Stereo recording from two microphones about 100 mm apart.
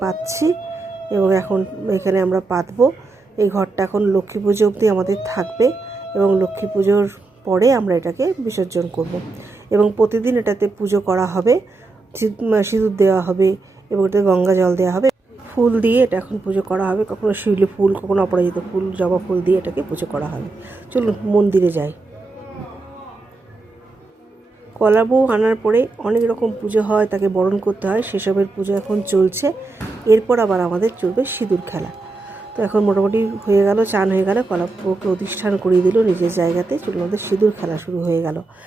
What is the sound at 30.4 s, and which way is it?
Speech, centre (ahead or behind).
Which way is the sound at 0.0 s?
30° right (ahead or behind).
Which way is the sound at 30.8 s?
20° right (ahead or behind).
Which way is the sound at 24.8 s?
20° right (ahead or behind).